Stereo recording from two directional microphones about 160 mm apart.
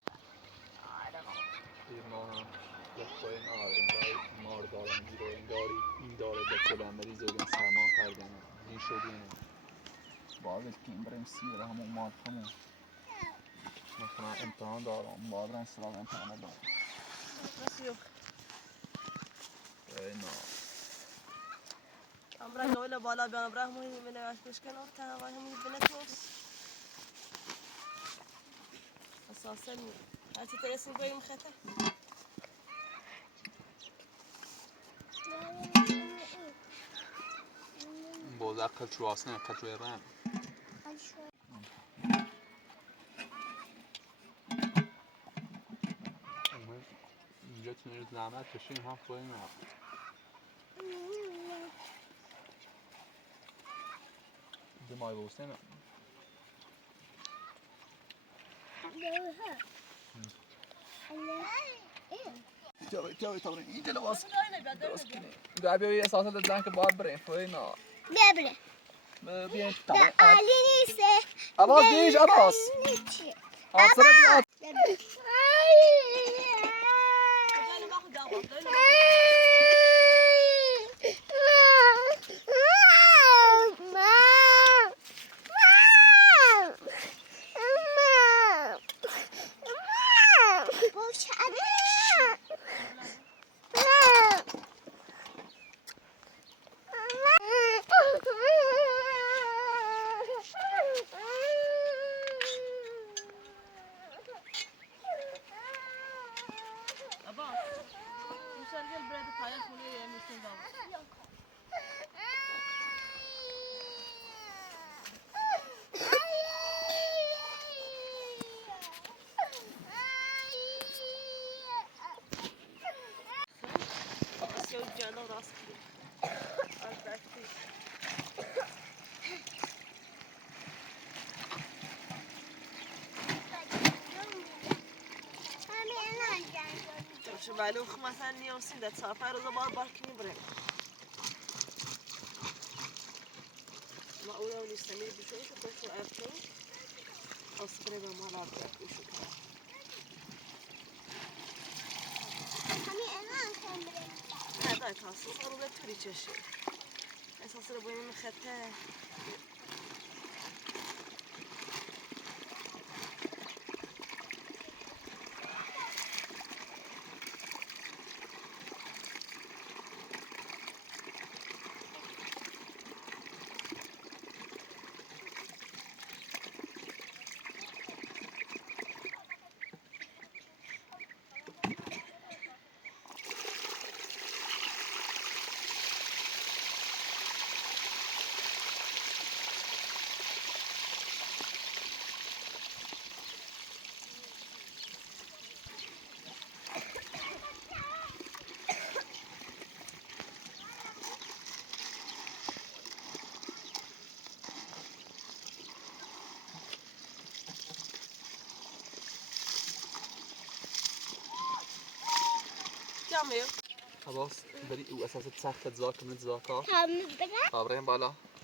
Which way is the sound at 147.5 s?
30° right (ahead or behind).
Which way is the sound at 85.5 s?
20° right (ahead or behind).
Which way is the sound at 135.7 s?
10° right (ahead or behind).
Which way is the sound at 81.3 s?
30° right (ahead or behind).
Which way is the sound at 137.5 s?
5° right (ahead or behind).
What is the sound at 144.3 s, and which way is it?
Speech, 25° right (ahead or behind).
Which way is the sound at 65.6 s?
40° left (ahead or behind).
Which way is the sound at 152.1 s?
Centre (ahead or behind).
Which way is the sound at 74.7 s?
45° right (ahead or behind).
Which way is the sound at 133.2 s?
5° left (ahead or behind).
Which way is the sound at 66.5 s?
10° left (ahead or behind).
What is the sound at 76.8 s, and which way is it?
Cat, 50° right (ahead or behind).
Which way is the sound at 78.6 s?
45° right (ahead or behind).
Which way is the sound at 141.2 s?
25° right (ahead or behind).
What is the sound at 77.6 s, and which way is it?
Children playing, 25° right (ahead or behind).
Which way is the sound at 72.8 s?
40° left (ahead or behind).